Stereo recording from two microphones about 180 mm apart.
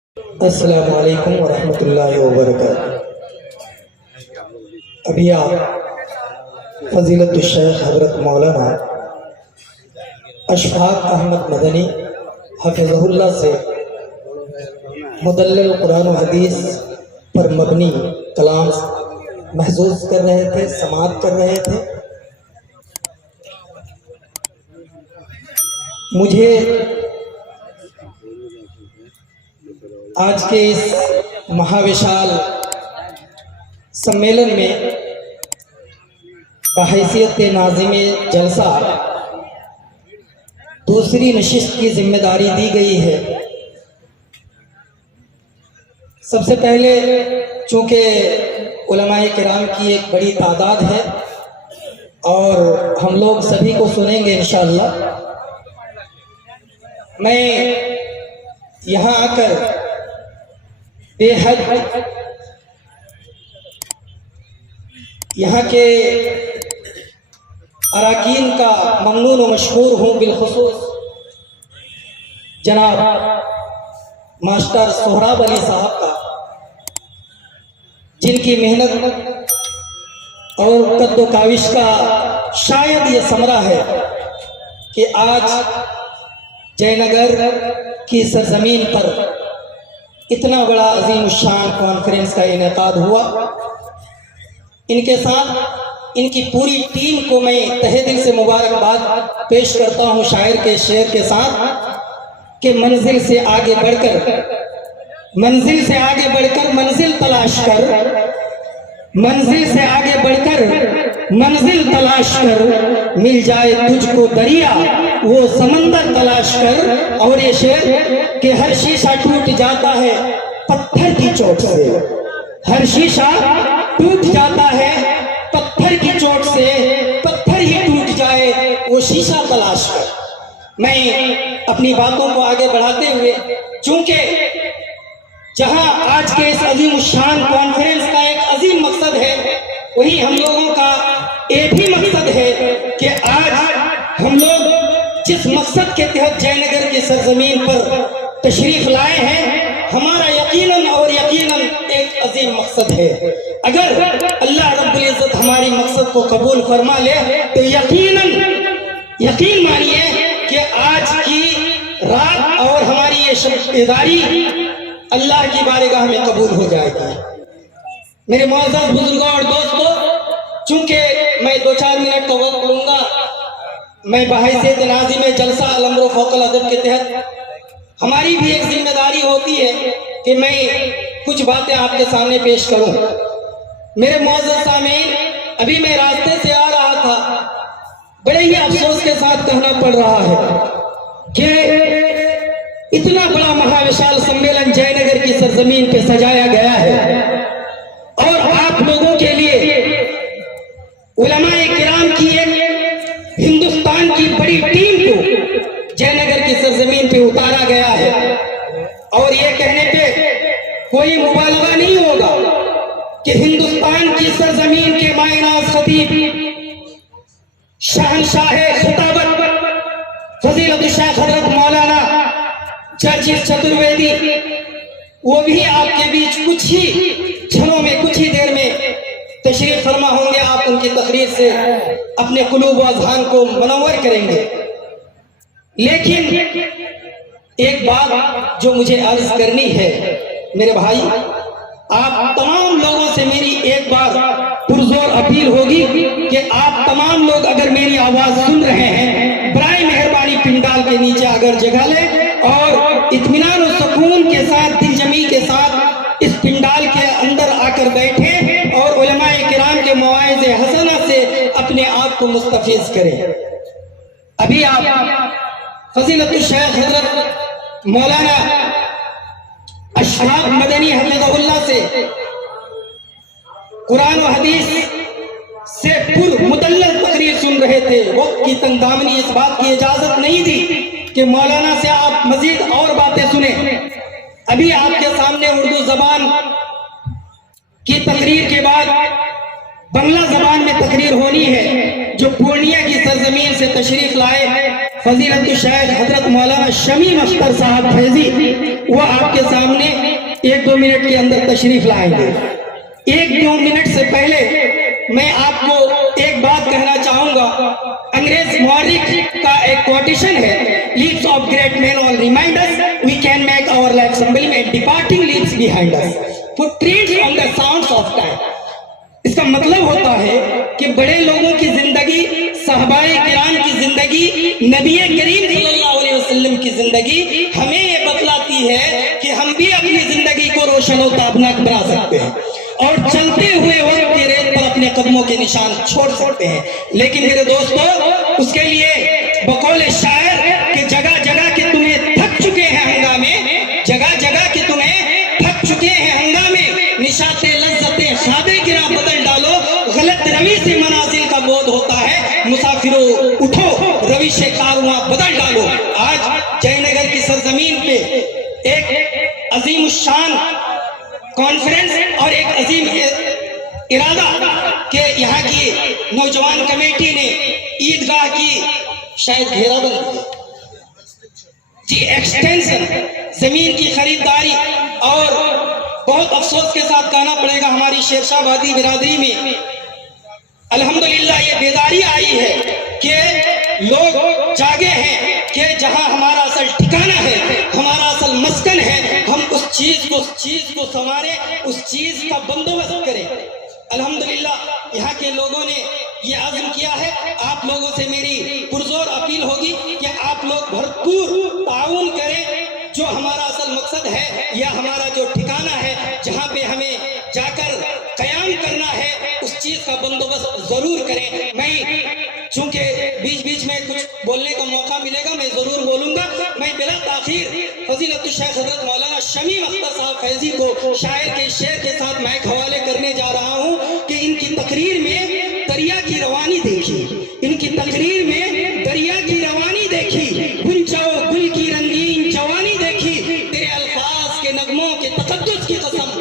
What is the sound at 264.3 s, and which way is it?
A man's voice, 60° right (ahead or behind).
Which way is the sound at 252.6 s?
60° right (ahead or behind).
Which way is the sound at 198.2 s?
60° right (ahead or behind).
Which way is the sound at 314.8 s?
60° right (ahead or behind).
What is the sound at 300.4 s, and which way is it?
A man's voice, 60° right (ahead or behind).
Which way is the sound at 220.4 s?
60° right (ahead or behind).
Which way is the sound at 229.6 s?
60° right (ahead or behind).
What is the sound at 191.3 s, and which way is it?
Music, 60° right (ahead or behind).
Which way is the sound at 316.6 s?
60° right (ahead or behind).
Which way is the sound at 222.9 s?
60° right (ahead or behind).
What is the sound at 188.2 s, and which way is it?
A man's voice, 60° right (ahead or behind).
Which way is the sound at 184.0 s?
60° right (ahead or behind).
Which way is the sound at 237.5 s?
55° right (ahead or behind).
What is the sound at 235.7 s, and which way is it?
A man's voice, 55° right (ahead or behind).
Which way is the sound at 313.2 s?
60° right (ahead or behind).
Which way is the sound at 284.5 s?
60° right (ahead or behind).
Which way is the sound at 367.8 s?
60° right (ahead or behind).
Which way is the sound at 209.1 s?
60° right (ahead or behind).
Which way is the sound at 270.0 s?
55° right (ahead or behind).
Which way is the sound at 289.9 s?
60° right (ahead or behind).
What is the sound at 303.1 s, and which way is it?
A woman's voice, 60° right (ahead or behind).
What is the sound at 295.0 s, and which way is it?
A man's voice, 60° right (ahead or behind).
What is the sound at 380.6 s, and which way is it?
A man's voice, 60° right (ahead or behind).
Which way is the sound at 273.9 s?
60° right (ahead or behind).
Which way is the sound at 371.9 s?
60° right (ahead or behind).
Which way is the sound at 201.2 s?
55° right (ahead or behind).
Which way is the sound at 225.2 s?
60° right (ahead or behind).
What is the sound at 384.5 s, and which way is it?
A man's voice, 60° right (ahead or behind).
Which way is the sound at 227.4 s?
60° right (ahead or behind).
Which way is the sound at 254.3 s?
60° right (ahead or behind).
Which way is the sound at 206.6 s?
55° right (ahead or behind).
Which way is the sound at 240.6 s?
60° right (ahead or behind).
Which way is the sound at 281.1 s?
60° right (ahead or behind).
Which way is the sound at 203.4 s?
55° right (ahead or behind).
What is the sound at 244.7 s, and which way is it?
A man's voice, 60° right (ahead or behind).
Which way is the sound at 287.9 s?
60° right (ahead or behind).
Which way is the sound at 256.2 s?
55° right (ahead or behind).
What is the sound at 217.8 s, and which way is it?
Music, 60° right (ahead or behind).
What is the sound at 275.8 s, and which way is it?
A man's voice, 60° right (ahead or behind).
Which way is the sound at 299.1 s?
60° right (ahead or behind).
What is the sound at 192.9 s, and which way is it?
A man's voice, 60° right (ahead or behind).